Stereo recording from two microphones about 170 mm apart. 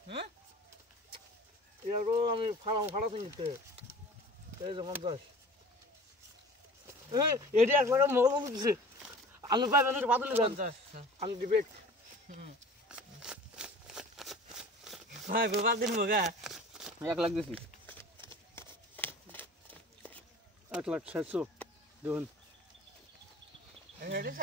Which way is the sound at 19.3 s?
10° left (ahead or behind).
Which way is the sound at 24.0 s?
60° right (ahead or behind).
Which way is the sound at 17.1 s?
5° right (ahead or behind).